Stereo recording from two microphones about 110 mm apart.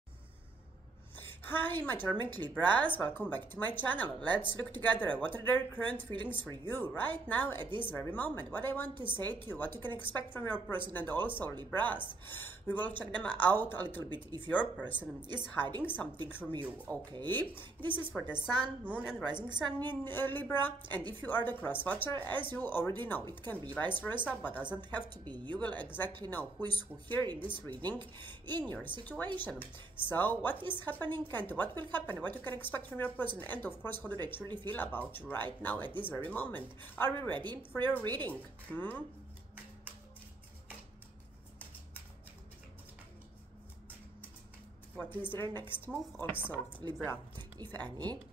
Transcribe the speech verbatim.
Hi my charming Libras, welcome back to my channel. Let's look together what are their current feelings for you right now at this very moment. What I want to say to you, what you can expect from your person, and also Libras. We will check them out a little bit if your person is hiding something from you, okay? This is for the Sun, Moon and Rising Sun in uh, Libra. And if you are the cross watcher, as you already know, it can be vice versa, but doesn't have to be. You will exactly know who is who here in this reading in your situation. So what is happening and what will happen, what you can expect from your person, and of course how do they truly feel about you right now at this very moment. Are we ready for your reading? Hmm? What is their next move also, Libra, if any?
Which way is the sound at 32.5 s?
15° left (ahead or behind).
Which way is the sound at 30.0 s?
15° left (ahead or behind).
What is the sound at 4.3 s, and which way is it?
Speech, 45° right (ahead or behind).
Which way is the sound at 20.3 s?
45° right (ahead or behind).